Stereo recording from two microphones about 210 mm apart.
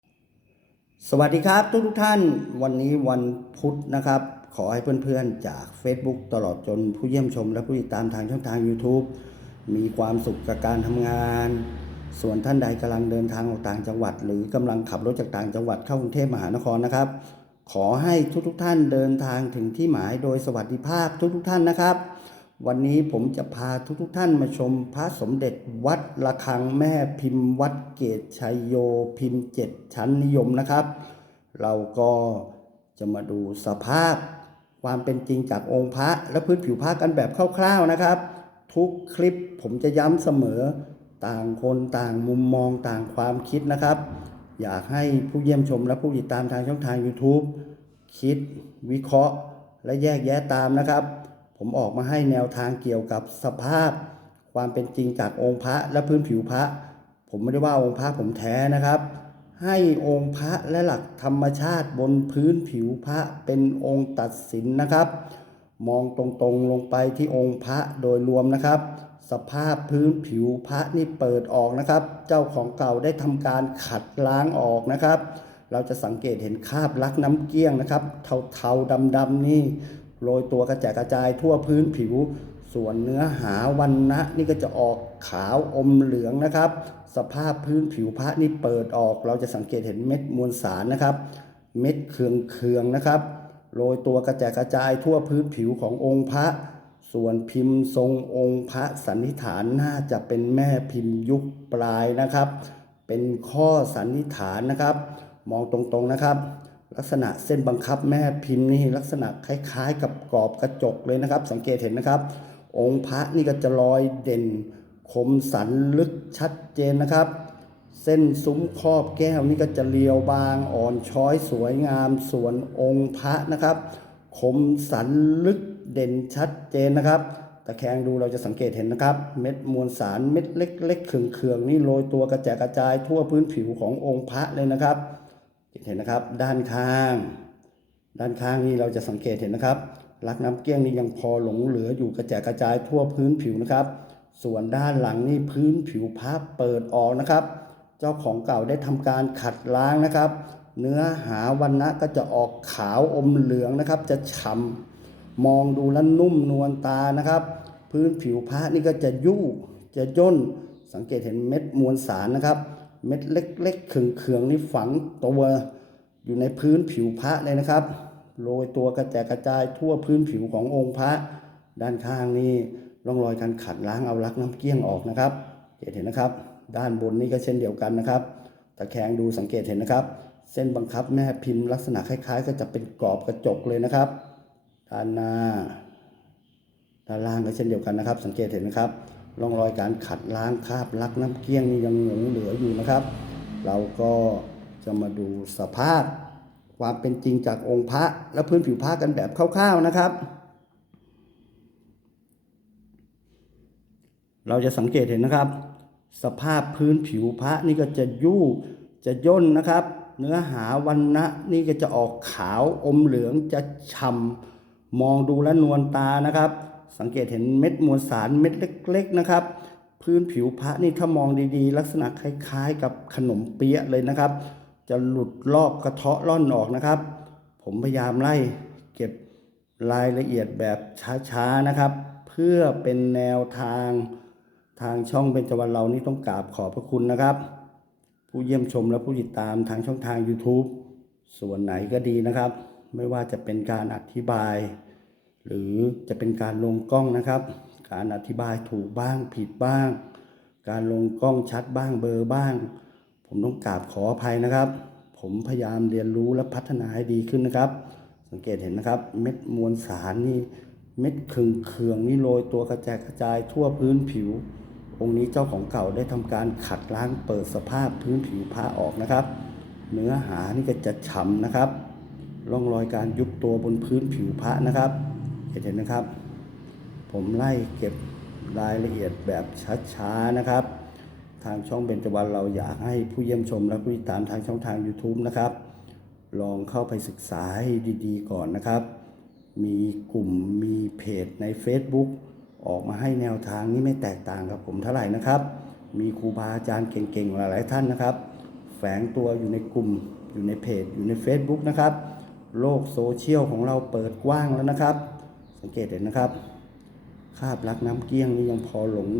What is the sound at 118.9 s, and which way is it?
Speech, 15° left (ahead or behind).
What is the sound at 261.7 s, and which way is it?
A man's voice, 10° left (ahead or behind).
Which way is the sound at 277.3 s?
15° left (ahead or behind).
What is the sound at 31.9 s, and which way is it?
Speech, 15° left (ahead or behind).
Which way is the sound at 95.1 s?
15° left (ahead or behind).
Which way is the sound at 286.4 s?
10° left (ahead or behind).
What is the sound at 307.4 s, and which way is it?
Speech, 15° left (ahead or behind).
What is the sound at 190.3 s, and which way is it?
A man's voice, 15° left (ahead or behind).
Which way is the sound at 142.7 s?
15° left (ahead or behind).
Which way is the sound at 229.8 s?
10° left (ahead or behind).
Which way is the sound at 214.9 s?
5° left (ahead or behind).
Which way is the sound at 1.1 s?
15° left (ahead or behind).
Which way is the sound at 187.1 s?
15° left (ahead or behind).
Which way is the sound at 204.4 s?
10° left (ahead or behind).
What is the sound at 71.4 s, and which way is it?
Speech, 15° left (ahead or behind).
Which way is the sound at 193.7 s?
15° left (ahead or behind).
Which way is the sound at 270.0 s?
10° left (ahead or behind).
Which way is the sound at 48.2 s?
15° left (ahead or behind).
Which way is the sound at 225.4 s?
10° left (ahead or behind).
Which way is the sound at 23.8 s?
15° left (ahead or behind).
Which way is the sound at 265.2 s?
10° left (ahead or behind).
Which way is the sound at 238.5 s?
10° left (ahead or behind).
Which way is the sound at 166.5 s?
15° left (ahead or behind).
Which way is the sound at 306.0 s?
15° left (ahead or behind).